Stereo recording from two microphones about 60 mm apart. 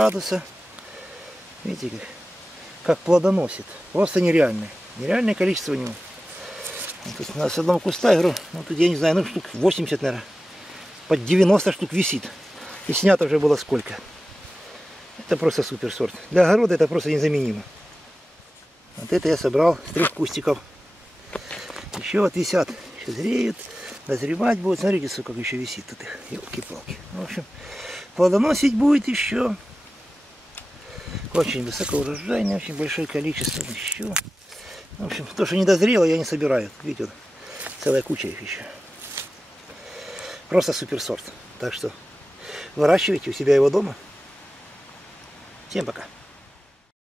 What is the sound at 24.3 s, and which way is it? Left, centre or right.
Speech, centre.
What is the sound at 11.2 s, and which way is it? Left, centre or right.
Speech, centre.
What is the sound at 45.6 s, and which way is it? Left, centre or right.
Speech, centre.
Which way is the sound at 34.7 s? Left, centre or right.
Centre.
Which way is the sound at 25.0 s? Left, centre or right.
Centre.